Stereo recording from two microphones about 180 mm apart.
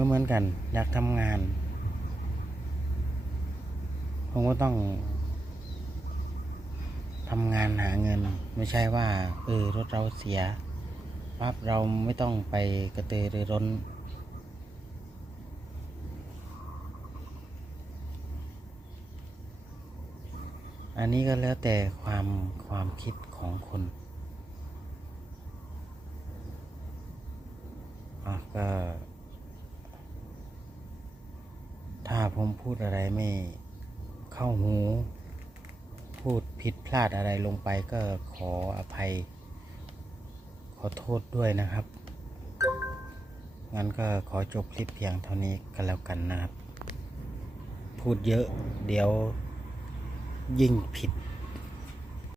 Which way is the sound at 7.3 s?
15° right (ahead or behind).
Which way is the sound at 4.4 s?
15° right (ahead or behind).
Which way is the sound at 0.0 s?
15° right (ahead or behind).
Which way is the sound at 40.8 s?
20° right (ahead or behind).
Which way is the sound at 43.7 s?
15° right (ahead or behind).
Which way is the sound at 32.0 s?
20° right (ahead or behind).